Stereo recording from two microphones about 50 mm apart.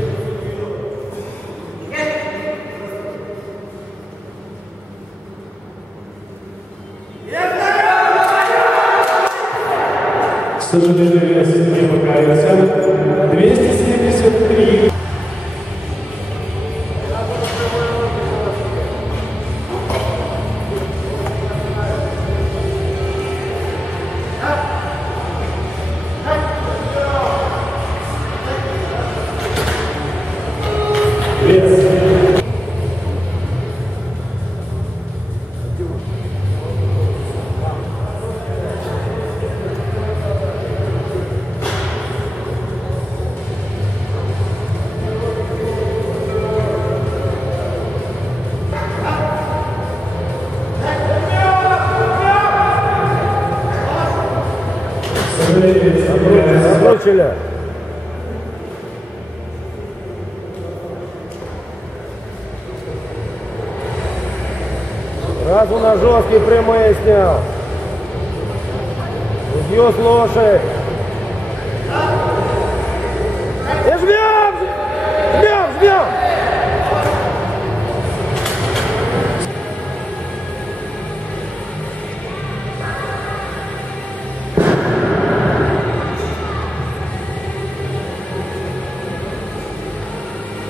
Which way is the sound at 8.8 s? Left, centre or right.
Centre.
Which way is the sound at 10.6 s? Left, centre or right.
Centre.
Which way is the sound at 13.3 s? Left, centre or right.
Centre.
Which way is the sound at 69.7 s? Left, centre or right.
Left.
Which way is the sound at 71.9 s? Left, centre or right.
Centre.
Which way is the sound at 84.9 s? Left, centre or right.
Centre.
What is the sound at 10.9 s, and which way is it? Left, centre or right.
Chant, centre.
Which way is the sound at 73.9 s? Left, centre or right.
Left.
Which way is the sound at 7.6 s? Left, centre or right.
Centre.